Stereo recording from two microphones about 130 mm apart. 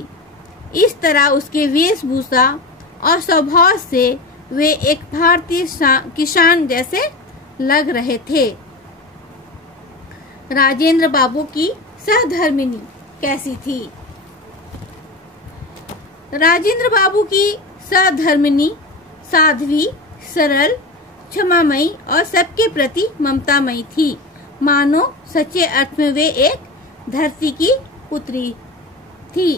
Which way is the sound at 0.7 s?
90° left.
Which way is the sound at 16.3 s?
90° left.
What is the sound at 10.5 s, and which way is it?
A woman's voice, 90° left.